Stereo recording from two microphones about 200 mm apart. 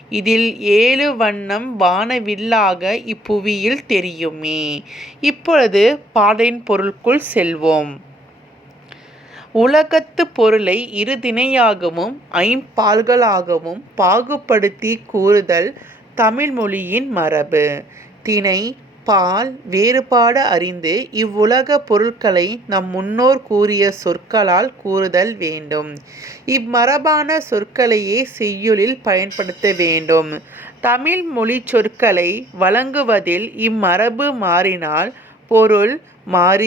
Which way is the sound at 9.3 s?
Centre (ahead or behind).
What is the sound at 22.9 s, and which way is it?
A woman's voice, 5° right (ahead or behind).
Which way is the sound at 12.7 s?
20° right (ahead or behind).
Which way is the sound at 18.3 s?
15° right (ahead or behind).